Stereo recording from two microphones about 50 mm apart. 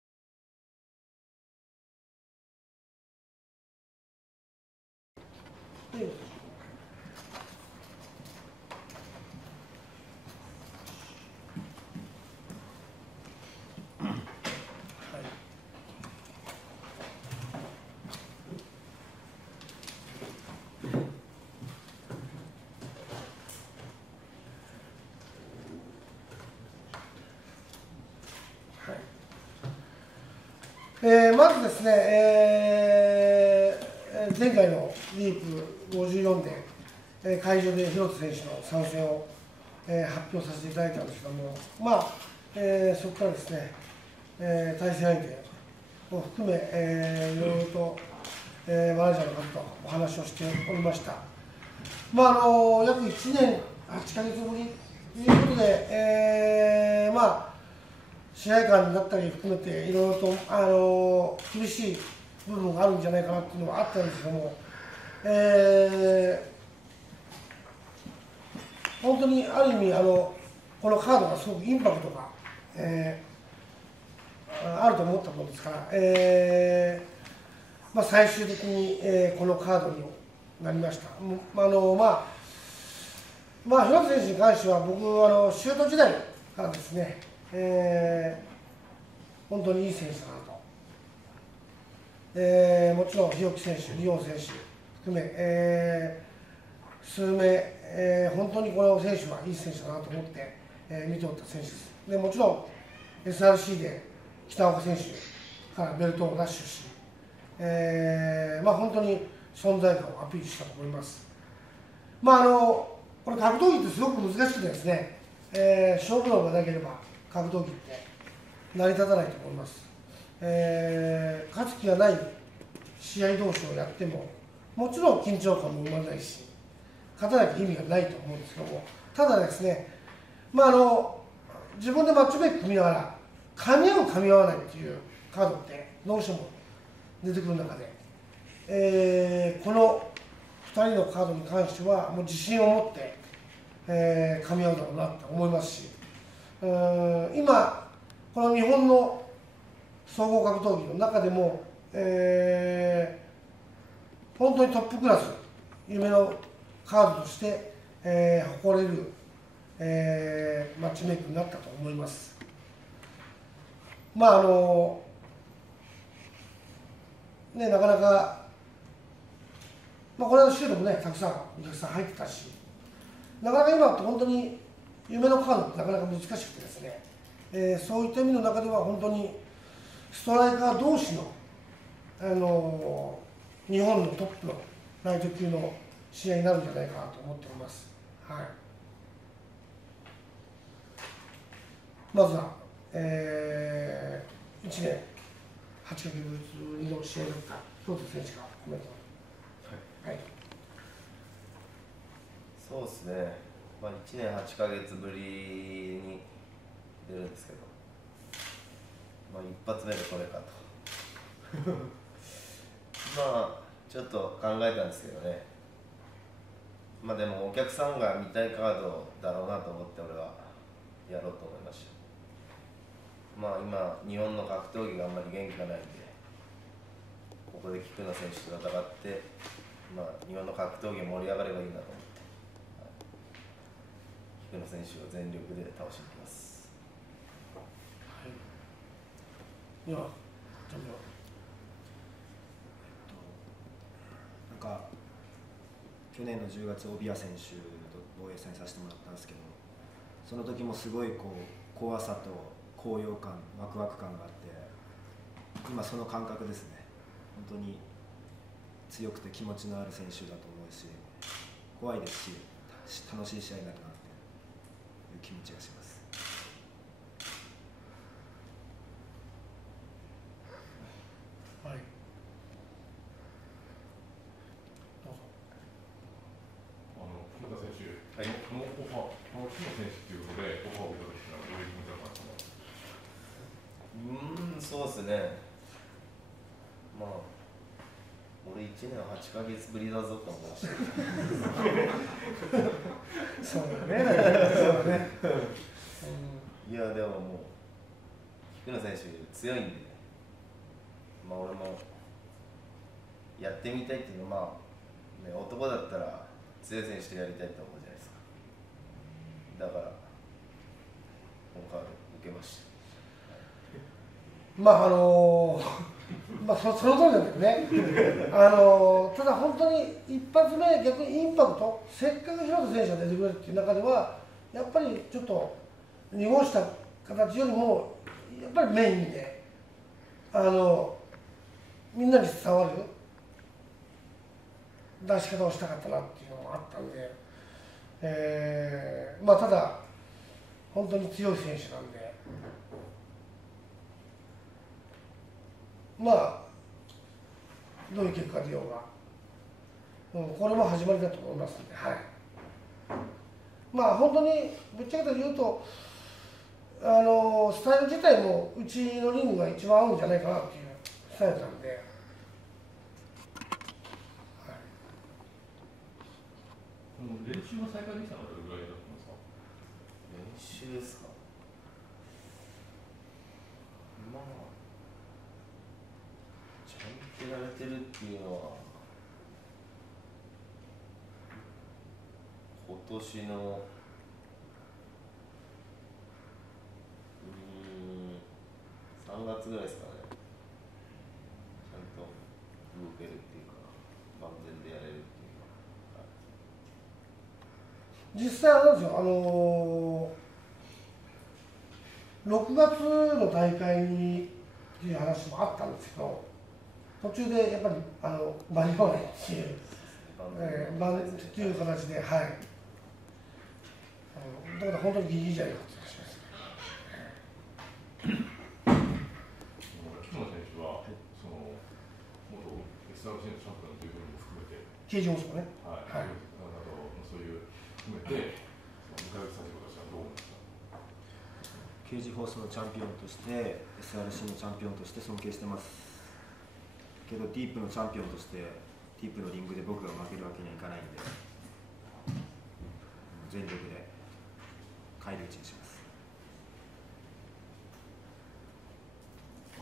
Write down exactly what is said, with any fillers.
えー、まずですね、えー、前回のディープごじゅうよんで、えー、会場で廣田選手の参戦を、えー、発表させていただいたんですけども、まあえー、そこからですね、えー、対戦相手を含め、えー、いろいろと、えー、マネージャーの方とお話をしておりました。まああの約いちねんはちかげつぶりということで、えー、まあ試合感だったり含めていろいろと、あのー、厳しい部分があるんじゃないかなっていうのはあったんですけども、えー、本当にある意味あのこのカードがすごくインパクトが、えー、あると思ったものですから、えーまあ、最終的に、えー、このカードになりました。あのまあまあ、廣田選手に関しては僕あのシュート時代からですね、えー、本当にいい選手だなと、えー、もちろん日置選手、リオン選手含め、えー、数名、えー、本当にこの選手はいい選手だなと思って、えー、見ておった選手です。でもちろん エスアールシー で北岡選手からベルトを奪取し、えーまあ、本当に存在感をアピールしたと思います。まあ、あのこれ格闘技ってすごく難しくてですね、えー、勝負能がなければ格闘技って成り立たないと思います。えー、勝つ気がない試合同士をやってももちろん緊張感も生まないし勝たなきゃ意味がないと思うんですけども、ただですね、まあ、あの自分でマッチメイク組みながら噛み合う噛み合わないっていうカードってどうしても出てくる中で、えー、このふたりのカードに関してはもう自信を持って、えー、噛み合うだろうなって思いますし、うーん今この日本の総合格闘技の中でも、えー、本当にトップクラス夢のカードとして、えー、誇れる、えー、マッチメイクになったと思います。まああのね、なかなか、まあ、これの週でもねたくさんお客さん入ってたし、なかなか今って本当に夢のカードってなかなか難しくてですね、えー、そういった意味の中では本当にストライカー同士の、あのー、日本のトップのライト級の試合になるんじゃないかなと思っております。はい、まずは、えー、いちねんはちかげつぶりの試合だった廣田選手がコメント。はい、はい、そうですね、まあ、いちねんはちかげつぶりに出るんですけど、まあ、一発目でこれかとまあちょっと考えたんですけどね、まあでもお客さんが見たいカードだろうなと思って俺はやろうと思いました。まあ今日本の格闘技があんまり元気がないんで、ここで菊野選手と戦って、まあ、日本の格闘技盛り上がればいいなと思って、はい、菊野選手を全力で倒しに行きます。 いや、ちゃんと、えっと、なんか去年のじゅうがつ帯谷選手と防衛戦させてもらったんですけど、その時もすごいこう怖さと高揚感、ワクワク感があって、今その感覚ですね。本当に強くて気持ちのある選手だと思うし、怖いですし、楽しい試合になるなっていう気持ちがします。はい。どうぞ。あの福田選手、はい、このオファー、この木野選手ということでオファーを受けたときはどういう気持ちだったんですか。うーん、そうですね。まあ、俺いちねんはちかげつぶりだぞと思いました。そうだね。そうだね。いや、でももう菊野選手強いんで、まあ俺もやってみたいっていうのは、まあ、ね、男だったら強い選手とやりたいと思うじゃないですか。だからこのカード受けました。まああのーまあ そ, その通りなんだけどね、あのただ本当に一発目、逆にインパクト、せっかく広田選手が出てくれるっていう中では、やっぱりちょっと濁した形よりも、やっぱりメインで、あのみんなに伝わる出し方をしたかったなっていうのもあったんで、えー、まあただ、本当に強い選手なんで。まあ、どういう結果出ようが、うん、これも始まりだと思いますので、はい。まあ、本当にぶっちゃけて言うと、あのスタイル自体もうちのリングが一番合うんじゃないかなっていうスタイルなんで、はい、練習は再開できたのはどれぐらいだったんですか。練習ですか。まあやられてるっていうのは今年のうーんさんがつぐらいですかね。ちゃんと動けるっていうか万全でやれるっていうか、はい、実際あれなんですよ、あのー、ろくがつの大会にっていう話もあったんですけど、途中でやっぱりあの間に合わないっていう、えー、万っていう形で、はい、あのだから本当にギリギリじゃないかって話です。木野選手は、はい、その元エスアールシーのチャンピオンという部分も含めて、刑事もそうね、はい、はい、あとそういう含めて、向井さんとしてはどう思いますか。刑事放送のチャンピオンとして、エスアールシーのチャンピオンとして尊敬してますけど、ディープのチャンピオンとしてディープのリングで僕が負けるわけにはいかないんで、全力で返り討ちにします。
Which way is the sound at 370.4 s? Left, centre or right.
Centre.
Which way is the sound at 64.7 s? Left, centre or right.
Centre.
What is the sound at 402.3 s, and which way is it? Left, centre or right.
Speech, centre.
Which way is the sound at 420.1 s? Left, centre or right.
Centre.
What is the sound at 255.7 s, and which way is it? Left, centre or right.
Speech, centre.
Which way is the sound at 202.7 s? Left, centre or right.
Centre.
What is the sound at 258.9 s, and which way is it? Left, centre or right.
Speech, centre.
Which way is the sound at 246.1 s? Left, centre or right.
Centre.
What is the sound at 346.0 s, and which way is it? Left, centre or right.
Speech, centre.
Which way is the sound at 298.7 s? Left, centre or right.
Centre.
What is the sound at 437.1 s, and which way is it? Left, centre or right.
Speech, centre.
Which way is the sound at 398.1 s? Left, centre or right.
Centre.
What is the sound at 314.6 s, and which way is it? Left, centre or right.
A man's voice, centre.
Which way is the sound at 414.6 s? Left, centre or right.
Centre.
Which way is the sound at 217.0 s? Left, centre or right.
Centre.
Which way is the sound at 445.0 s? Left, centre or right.
Centre.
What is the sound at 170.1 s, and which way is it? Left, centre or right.
A man's voice, centre.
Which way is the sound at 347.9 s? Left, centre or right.
Centre.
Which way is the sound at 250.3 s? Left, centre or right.
Centre.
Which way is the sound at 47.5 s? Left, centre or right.
Centre.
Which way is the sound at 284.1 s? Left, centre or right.
Centre.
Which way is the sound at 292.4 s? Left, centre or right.
Centre.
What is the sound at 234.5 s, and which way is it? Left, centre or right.
Speech, centre.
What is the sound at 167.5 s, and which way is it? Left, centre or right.
A man's voice, centre.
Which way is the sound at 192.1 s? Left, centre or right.
Centre.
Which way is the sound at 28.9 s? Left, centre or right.
Centre.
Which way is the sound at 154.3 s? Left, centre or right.
Centre.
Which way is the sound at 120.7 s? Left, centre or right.
Centre.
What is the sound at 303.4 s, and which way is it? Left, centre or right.
Speech, centre.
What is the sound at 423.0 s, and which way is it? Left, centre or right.
Speech, centre.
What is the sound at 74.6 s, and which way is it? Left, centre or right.
Speech, centre.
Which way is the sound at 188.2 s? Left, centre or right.
Centre.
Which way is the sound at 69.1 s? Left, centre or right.
Centre.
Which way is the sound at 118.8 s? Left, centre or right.
Centre.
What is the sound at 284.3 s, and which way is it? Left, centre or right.
Speech, centre.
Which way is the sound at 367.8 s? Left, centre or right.
Centre.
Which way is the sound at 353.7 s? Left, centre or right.
Centre.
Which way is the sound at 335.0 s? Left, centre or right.
Centre.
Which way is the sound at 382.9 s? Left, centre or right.
Centre.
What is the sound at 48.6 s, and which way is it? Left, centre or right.
Speech, centre.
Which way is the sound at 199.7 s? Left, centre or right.
Centre.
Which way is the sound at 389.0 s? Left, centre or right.
Centre.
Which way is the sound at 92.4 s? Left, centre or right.
Centre.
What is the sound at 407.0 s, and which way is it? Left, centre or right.
Speech, centre.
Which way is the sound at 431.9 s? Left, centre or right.
Centre.